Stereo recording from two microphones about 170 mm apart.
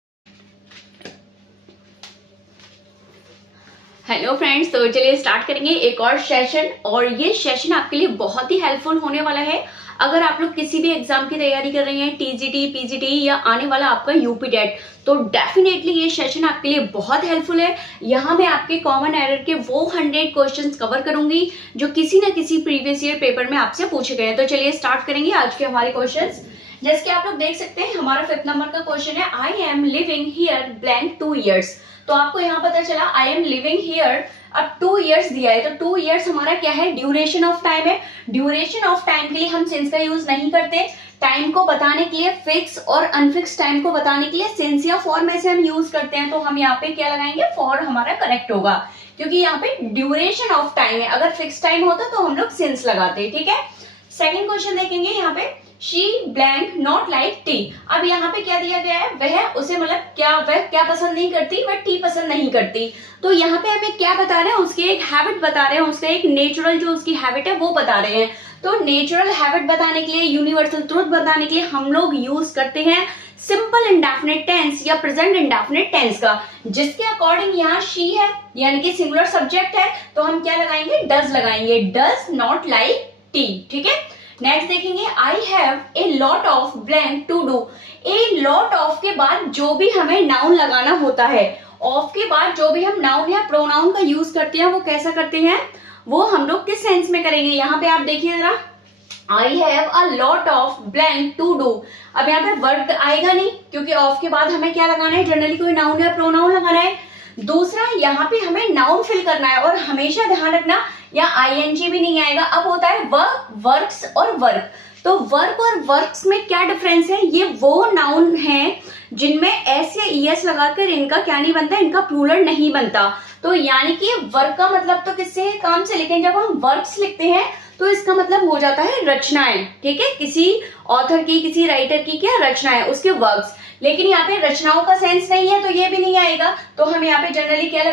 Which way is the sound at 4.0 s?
Centre (ahead or behind).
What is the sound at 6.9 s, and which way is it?
A woman's voice, 10° left (ahead or behind).